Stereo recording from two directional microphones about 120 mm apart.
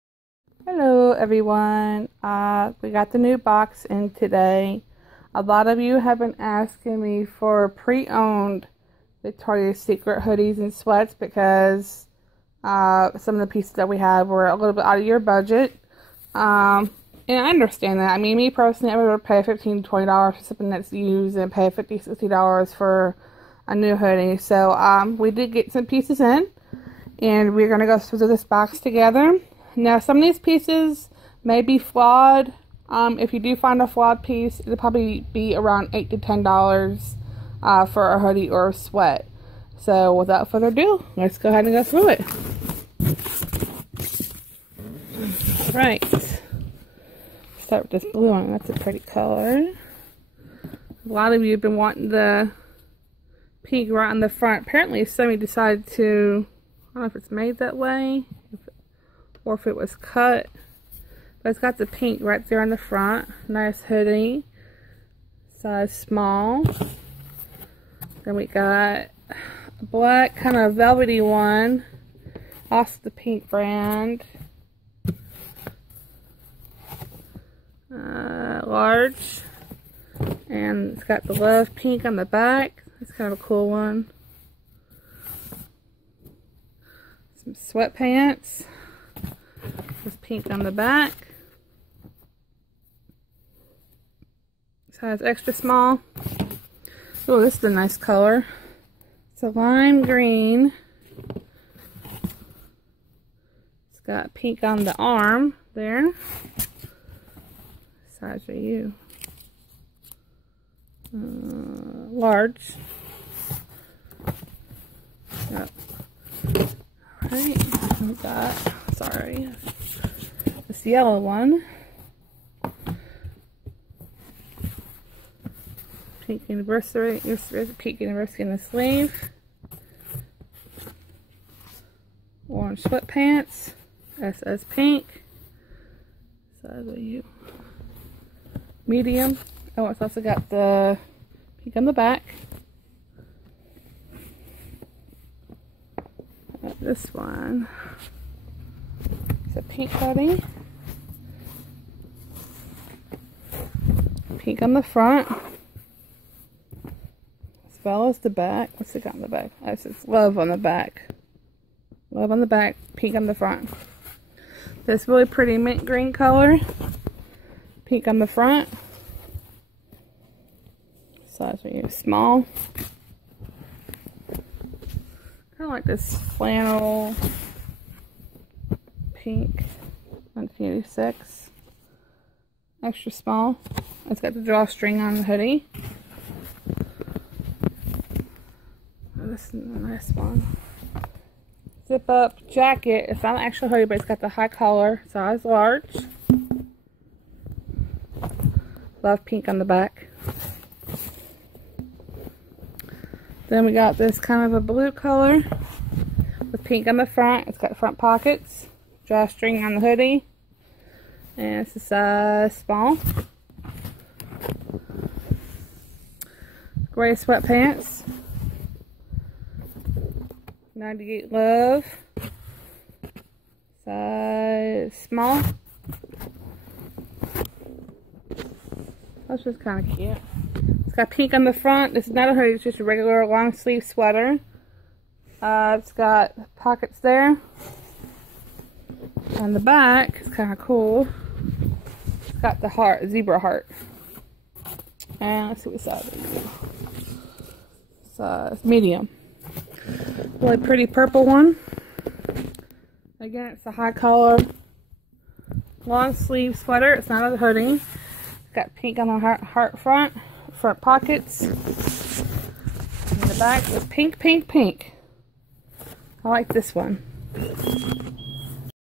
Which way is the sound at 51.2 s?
10° right (ahead or behind).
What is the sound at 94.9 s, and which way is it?
A woman's voice, 15° right (ahead or behind).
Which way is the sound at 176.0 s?
55° right (ahead or behind).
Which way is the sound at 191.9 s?
15° right (ahead or behind).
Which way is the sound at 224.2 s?
15° right (ahead or behind).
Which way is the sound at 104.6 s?
5° right (ahead or behind).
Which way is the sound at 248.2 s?
40° right (ahead or behind).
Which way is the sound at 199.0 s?
15° right (ahead or behind).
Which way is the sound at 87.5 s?
10° right (ahead or behind).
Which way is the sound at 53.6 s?
10° right (ahead or behind).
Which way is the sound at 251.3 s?
20° right (ahead or behind).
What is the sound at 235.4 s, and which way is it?
Speech, 10° right (ahead or behind).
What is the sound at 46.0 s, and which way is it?
Chopping, 50° right (ahead or behind).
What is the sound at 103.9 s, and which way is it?
Speech, 35° right (ahead or behind).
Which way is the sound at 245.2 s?
35° right (ahead or behind).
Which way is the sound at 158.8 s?
35° right (ahead or behind).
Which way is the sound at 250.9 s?
35° right (ahead or behind).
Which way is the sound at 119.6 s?
50° right (ahead or behind).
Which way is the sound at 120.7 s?
15° right (ahead or behind).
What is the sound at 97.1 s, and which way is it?
Speech, 30° right (ahead or behind).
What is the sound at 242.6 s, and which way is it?
Speech, 20° right (ahead or behind).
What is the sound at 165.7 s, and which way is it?
A woman's voice, 5° right (ahead or behind).